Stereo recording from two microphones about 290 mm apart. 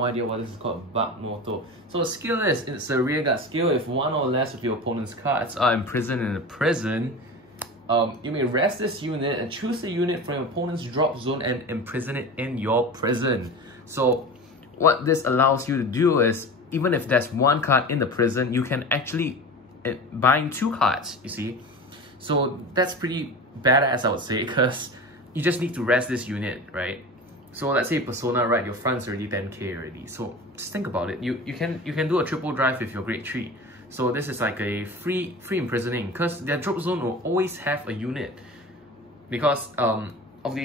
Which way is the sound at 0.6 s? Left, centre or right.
Centre.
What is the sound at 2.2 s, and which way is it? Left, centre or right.
Speech, centre.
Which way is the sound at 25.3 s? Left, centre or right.
Centre.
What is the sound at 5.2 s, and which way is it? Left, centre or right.
Speech, centre.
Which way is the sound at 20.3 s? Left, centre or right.
Centre.